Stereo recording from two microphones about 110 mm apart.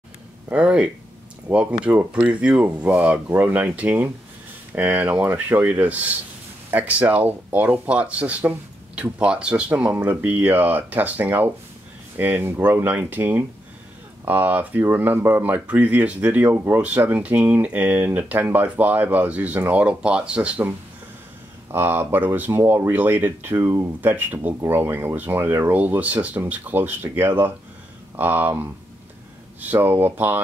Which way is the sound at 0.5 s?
10° right (ahead or behind).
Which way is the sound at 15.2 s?
15° right (ahead or behind).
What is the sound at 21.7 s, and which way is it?
Speech, 20° right (ahead or behind).